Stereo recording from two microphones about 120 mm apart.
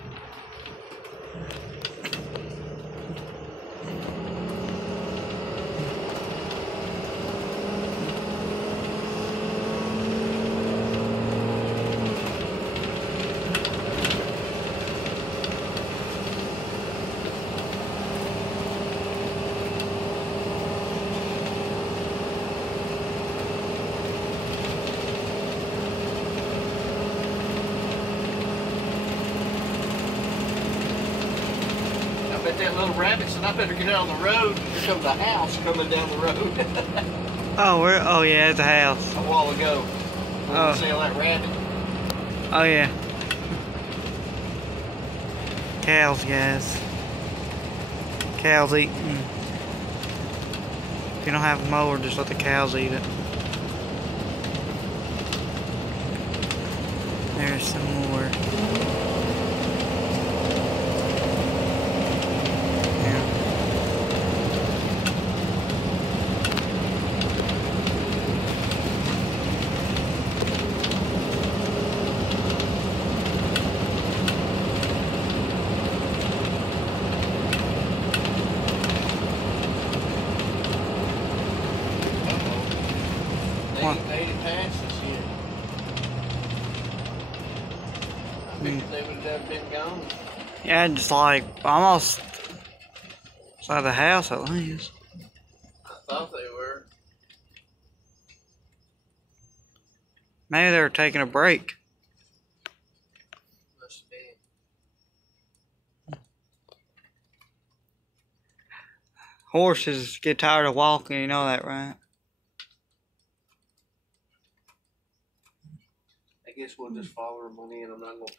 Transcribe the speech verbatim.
That little rabbit said, I better get out on the road. Here comes a house coming down the road. Oh, where? Oh, yeah, it's a house. A while ago. We oh. Sell that rabbit. Oh, yeah. Cows, guys. Cows eating. If you don't have a mower, just let the cows eat it. There's some more. They would have been gone. Yeah, just like almost outside the house at least. I thought they were. Maybe they were taking a break. Must be. Horses get tired of walking, you know that, right? I guess we'll just follow them on in. I'm not gonna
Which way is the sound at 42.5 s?
10° right (ahead or behind).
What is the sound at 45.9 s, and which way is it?
Speech, 15° right (ahead or behind).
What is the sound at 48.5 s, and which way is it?
Speech, 30° right (ahead or behind).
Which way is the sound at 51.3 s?
10° right (ahead or behind).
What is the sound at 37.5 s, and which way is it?
Speech, 25° right (ahead or behind).